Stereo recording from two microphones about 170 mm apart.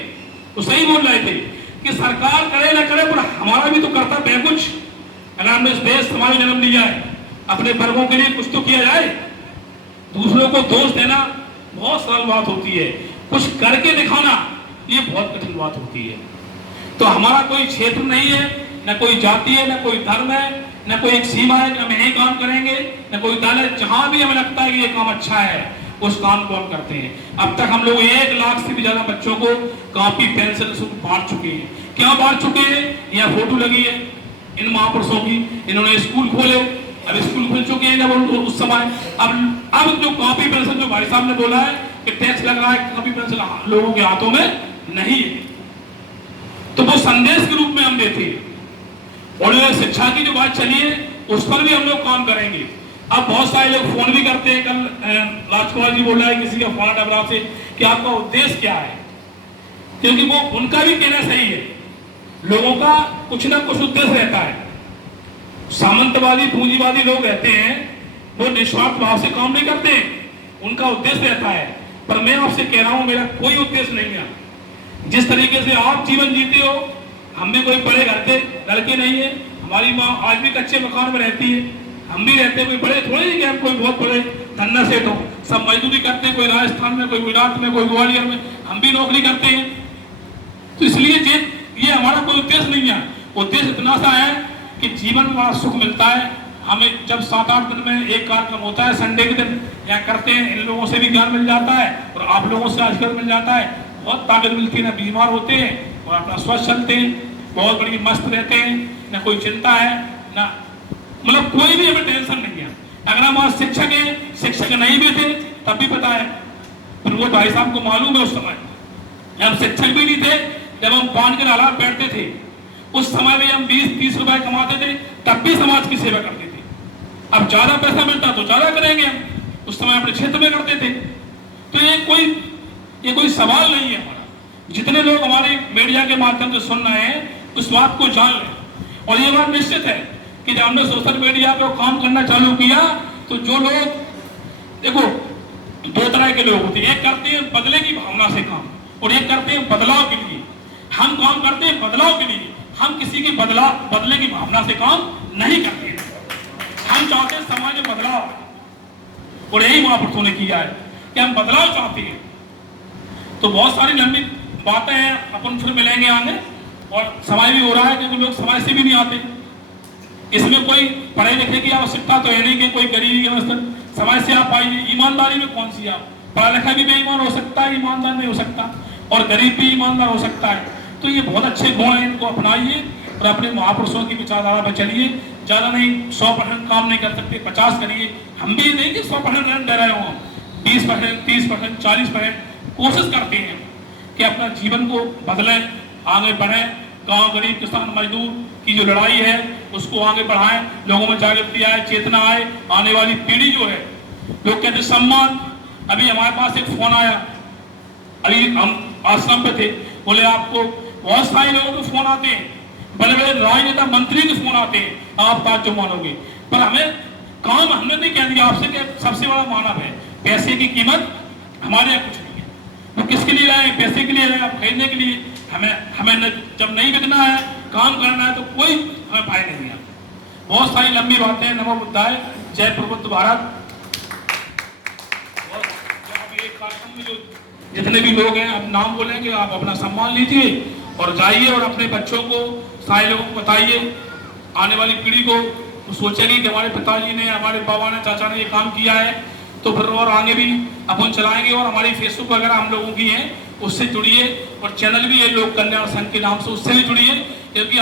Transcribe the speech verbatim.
तो सही बोल रहे थे कि सरकार करे ना करे पर हमारा भी तो कर्तव्य है कुछ। अगर हमने इस देश समाज में जन्म लिया है, अपने वर्गों के लिए कुछ तो किया जाए। दूसरों को दोष देना बहुत सरल बात होती है, कुछ करके दिखाना ये बहुत कठिन बात होती है। तो हमारा कोई क्षेत्र नहीं है, न कोई जाति है, न कोई धर्म है, न कोई एक सीमा है कि हम यही काम करेंगे, न कोई दल है। जहां भी हमें लगता है कि ये काम अच्छा है उस काम को हम करते हैं। अब तक हम लोग एक लाख से भी ज्यादा बच्चों को कॉपी पेंसिल सब बांट चुके हैं। क्या बांट चुके हैं? यहाँ फोटो लगी है इन महापुरुषों की, इन्होंने स्कूल खोले, अब स्कूल खुल चुके हैं जब उस समय। अब अब जो कॉपी पेंसिल जो भाई साहब ने बोला है कि टैक्स लग रहा है, कॉपी पेंसिल लोगों के हाथों में नहीं है, तो वो संदेश के रूप में हम देते हैं। और शिक्षा की जो बात चली है उस पर भी हम लोग काम करेंगे। अब बहुत सारे लोग फोन भी करते हैं। कल राजकुमार जी बोल रहा है किसी का फोन डबरा से कि आपका उद्देश्य क्या है, क्योंकि वो उनका भी कहना सही है, लोगों का कुछ ना कुछ उद्देश्य रहता है। सामंतवादी पूंजीवादी लोग रहते हैं, वो निस्वार्थ भाव से काम नहीं करते, उनका उद्देश्य रहता है। पर मैं आपसे कह रहा हूं मेरा कोई उद्देश्य नहीं है। जिस तरीके से आप जीवन जीते हो, हम भी कोई बड़े घर के लड़के नहीं है, हमारी माँ आज भी कच्चे मकान में रहती है, हम भी रहते हैं, कोई बड़े थोड़े ही कि हम कोई बहुत बड़े धन्ना सेठ हो। सब मजदूरी करते हैं, कोई राजस्थान में, कोई गुजरात में, कोई ग्वालियर में, हम भी नौकरी करते हैं। तो इसलिए ये ये हमारा कोई उद्देश्य नहीं है। उद्देश्य इतना सा है कि जीवन में बड़ा सुख मिलता है हमें। जब सात आठ दिन में एक कार्यक्रम होता है संडे के दिन, क्या करते हैं, इन लोगों से भी ज्ञान मिल जाता है और आप लोगों से आजकल मिल जाता है, बहुत ताकत मिलती है, ना बीमार होते हैं और अपना स्वस्थ चलते हैं, बहुत बड़ी मस्त रहते हैं, ना कोई चिंता है, ना मतलब कोई भी हमें टेंशन नहीं है। अगर हम आज शिक्षक हैं, शिक्षक नहीं भी थे तब भी पता है, फिर वो भाई साहब को मालूम है उस समय हम शिक्षक भी नहीं थे, जब हम पान के हालात बैठते थे उस समय भी हम बीस तीस रुपए कमाते थे, तब भी समाज की सेवा करते थे। अब ज्यादा पैसा मिलता तो ज्यादा करेंगे हम, उस समय अपने क्षेत्र में करते थे। तो ये कोई ये कोई सवाल नहीं है हमारा। जितने लोग हमारे मीडिया के माध्यम से सुन रहे हैं उस बात को जान लें। और ये बात निश्चित है कि जब हमने सोशल मीडिया पे काम करना चालू किया तो जो लोग, देखो दो तरह के लोग होते हैं, एक करते हैं बदले की भावना से काम और एक करते हैं बदलाव के लिए। हम काम करते हैं बदलाव के लिए, हम किसी की बदलाव बदले की भावना से काम नहीं करते। हम चाहते हैं समाज में बदलाव, और यही महापुरुषों ने किया है कि हम बदलाव चाहते हैं। तो बहुत सारी लंबी बातें हैं, अपन फिर मिलेंगे आगे। और समय भी हो रहा है क्योंकि लोग समाज से भी नहीं आते। इसमें कोई पढ़े लिखे की आवश्यकता तो है नहीं कि कोई गरीबी अवस्था समाज से आप आइए। ईमानदारी में कौन सी, आप पढ़ा लिखा भी बेईमान हो सकता है, ईमानदार नहीं हो सकता, और गरीब भी ईमानदार हो सकता है। तो ये बहुत अच्छे गुण हैं, इनको अपनाइए और अपने महापुरुषों की विचारधारा पर चलिए। ज्यादा नहीं, सौ परसेंट काम नहीं कर सकते, पचास करिए। हम भी नहीं कि सौ परसेंट दे रहे हो, बीस परसेंट तीस परसेंट चालीस परसेंट कोशिश करते हैं कि अपना जीवन को बदलें, आगे बढ़ें। गांव गरीब किसान मजदूर की जो लड़ाई है उसको आगे बढ़ाएं, लोगों में जागृति आए, चेतना आए। आने वाली पीढ़ी जो है, लोग कहते सम्मान। अभी हमारे पास एक फोन आया, अभी हम आश्रम पे थे, बोले आपको बहुत सारे लोगों के फोन आते हैं, बड़े बड़े राजनेता मंत्री के फोन आते हैं, आप बात जो मानोगे। पर हमें काम हमने नहीं कह दिया आपसे कि सबसे बड़ा मानव है, पैसे की कीमत हमारे यहाँ कुछ नहीं है। वो किसके लिए लाए? पैसे के लिए लाए, आप खरीदने के लिए। हमें हमें न, जब नहीं बिकना है, काम करना है, तो कोई हमें पाए नहीं है। बहुत सारी लंबी बातें हैं। नमो बुद्धाय, जय प्रबुद्ध भारत। और एक कार्यक्रम में जो जितने भी लोग हैं आप नाम बोलेंगे, आप अपना सम्मान लीजिए और जाइए और अपने बच्चों को, सारे लोगों को बताइए, आने वाली पीढ़ी को सोचेगी कि हमारे पिताजी ने, हमारे बाबा ने, चाचा ने ये काम किया है, तो फिर और आगे भी अपन चलाएंगे। और हमारी फेसबुक वगैरह हम लोगों की है, उससे जुड़िए, और चैनल भी है लोक कल्याण संघ के नाम से, उससे भी जुड़िए, क्योंकि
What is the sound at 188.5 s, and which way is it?
A man's voice, 35° right (ahead or behind).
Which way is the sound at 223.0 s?
35° right (ahead or behind).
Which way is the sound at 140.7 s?
35° right (ahead or behind).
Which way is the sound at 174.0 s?
35° right (ahead or behind).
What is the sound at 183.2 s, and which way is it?
A man's voice, 35° right (ahead or behind).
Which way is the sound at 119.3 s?
35° right (ahead or behind).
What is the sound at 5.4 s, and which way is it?
A man's voice, 35° right (ahead or behind).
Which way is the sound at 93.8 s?
30° right (ahead or behind).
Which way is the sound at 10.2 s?
35° right (ahead or behind).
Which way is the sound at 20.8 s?
35° right (ahead or behind).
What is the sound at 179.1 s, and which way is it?
A man's voice, 35° right (ahead or behind).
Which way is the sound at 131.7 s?
35° right (ahead or behind).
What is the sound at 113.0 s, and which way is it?
A man's voice, 35° right (ahead or behind).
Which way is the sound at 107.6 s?
35° right (ahead or behind).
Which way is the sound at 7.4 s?
35° right (ahead or behind).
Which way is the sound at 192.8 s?
35° right (ahead or behind).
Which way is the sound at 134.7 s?
35° right (ahead or behind).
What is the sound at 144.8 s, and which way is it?
A man's voice, 35° right (ahead or behind).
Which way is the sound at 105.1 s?
40° right (ahead or behind).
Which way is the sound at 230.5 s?
25° right (ahead or behind).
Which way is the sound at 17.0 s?
40° right (ahead or behind).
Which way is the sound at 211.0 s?
35° right (ahead or behind).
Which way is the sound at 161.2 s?
35° right (ahead or behind).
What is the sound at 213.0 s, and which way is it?
A man's voice, 35° right (ahead or behind).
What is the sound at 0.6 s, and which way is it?
A man's voice, 35° right (ahead or behind).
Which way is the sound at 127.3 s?
35° right (ahead or behind).